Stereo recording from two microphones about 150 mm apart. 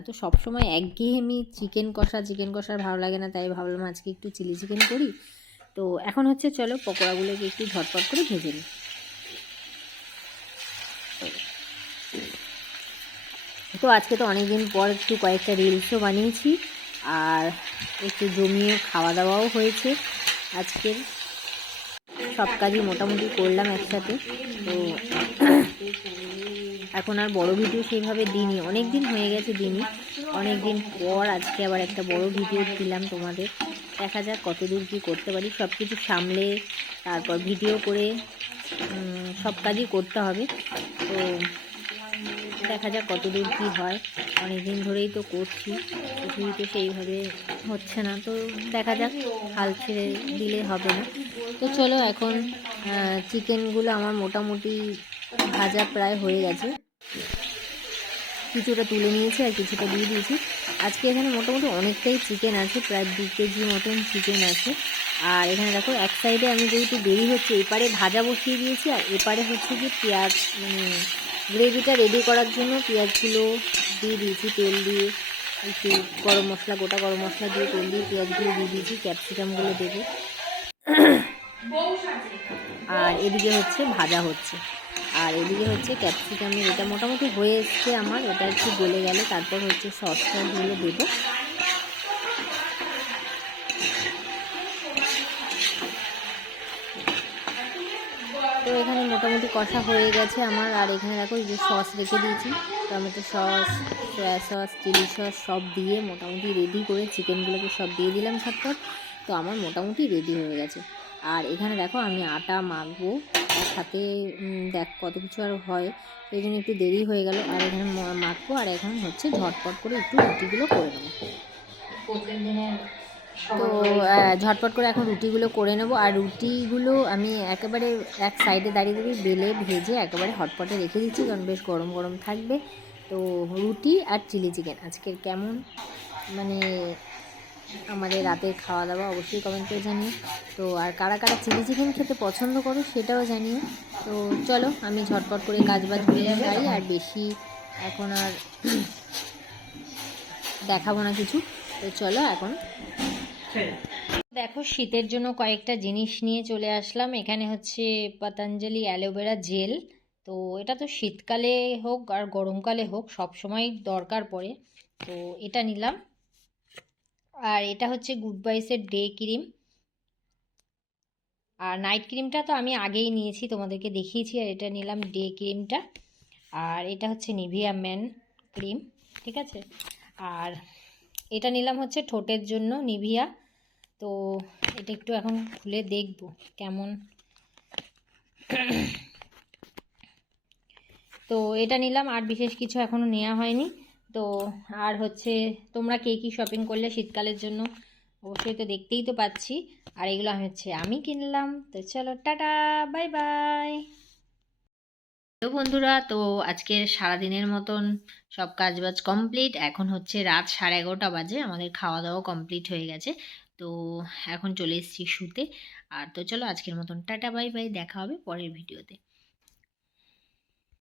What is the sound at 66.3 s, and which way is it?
Dishes, 10° left (ahead or behind).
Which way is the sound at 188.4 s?
5° right (ahead or behind).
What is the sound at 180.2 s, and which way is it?
Speech, 10° right (ahead or behind).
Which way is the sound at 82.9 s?
15° left (ahead or behind).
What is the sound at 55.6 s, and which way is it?
Speech, 20° left (ahead or behind).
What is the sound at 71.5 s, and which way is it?
Speech, 20° left (ahead or behind).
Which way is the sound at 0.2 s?
30° left (ahead or behind).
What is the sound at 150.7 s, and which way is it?
Speech, 25° left (ahead or behind).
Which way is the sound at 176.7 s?
5° left (ahead or behind).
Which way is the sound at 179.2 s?
10° left (ahead or behind).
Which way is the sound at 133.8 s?
25° left (ahead or behind).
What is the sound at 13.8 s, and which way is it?
Speech, 15° left (ahead or behind).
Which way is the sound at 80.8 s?
15° left (ahead or behind).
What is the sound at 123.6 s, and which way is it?
A woman's voice, 20° left (ahead or behind).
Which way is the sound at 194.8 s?
10° left (ahead or behind).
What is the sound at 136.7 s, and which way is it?
Speech, 20° left (ahead or behind).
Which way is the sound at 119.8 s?
25° left (ahead or behind).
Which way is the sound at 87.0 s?
20° left (ahead or behind).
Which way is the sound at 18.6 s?
5° left (ahead or behind).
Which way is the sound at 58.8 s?
20° left (ahead or behind).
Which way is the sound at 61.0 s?
15° left (ahead or behind).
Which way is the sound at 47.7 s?
10° left (ahead or behind).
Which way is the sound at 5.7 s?
10° left (ahead or behind).